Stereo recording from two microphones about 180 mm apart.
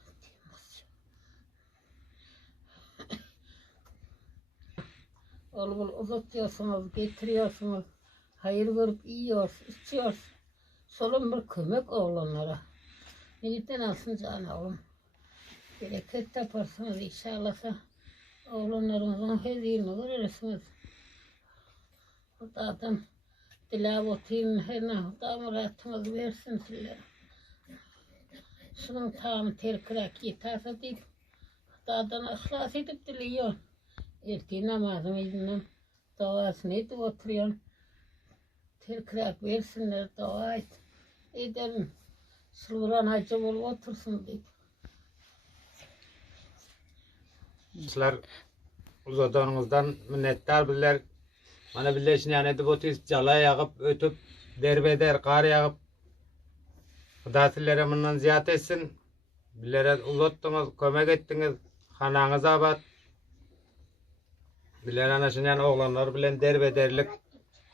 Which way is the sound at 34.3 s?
25° right (ahead or behind).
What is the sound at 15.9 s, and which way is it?
Speech, 20° right (ahead or behind).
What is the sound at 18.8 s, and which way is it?
Speech, 25° right (ahead or behind).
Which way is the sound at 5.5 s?
25° right (ahead or behind).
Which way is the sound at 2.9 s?
25° right (ahead or behind).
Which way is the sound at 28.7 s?
25° right (ahead or behind).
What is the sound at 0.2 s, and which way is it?
Whispering, 20° right (ahead or behind).